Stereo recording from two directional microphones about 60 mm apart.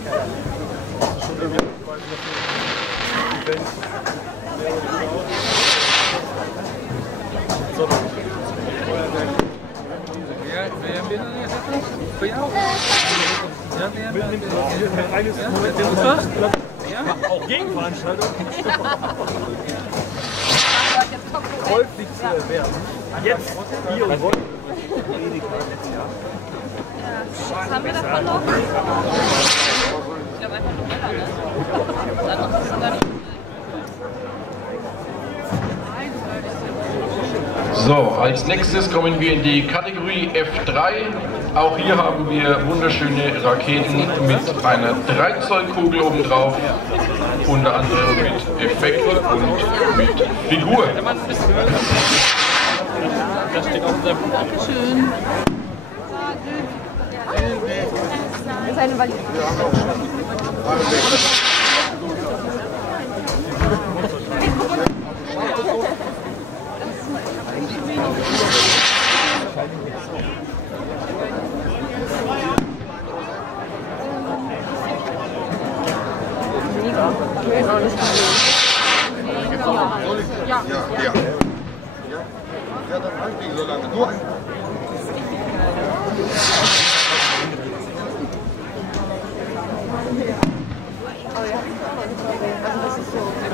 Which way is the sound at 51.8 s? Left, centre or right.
Centre.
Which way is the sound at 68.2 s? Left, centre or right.
Centre.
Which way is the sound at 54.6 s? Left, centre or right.
Left.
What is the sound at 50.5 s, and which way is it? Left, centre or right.
Speech, centre.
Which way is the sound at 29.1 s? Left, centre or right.
Centre.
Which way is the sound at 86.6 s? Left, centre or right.
Centre.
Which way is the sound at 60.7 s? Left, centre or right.
Centre.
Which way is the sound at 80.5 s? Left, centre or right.
Centre.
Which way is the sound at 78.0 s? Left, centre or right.
Centre.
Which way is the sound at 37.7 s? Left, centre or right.
Centre.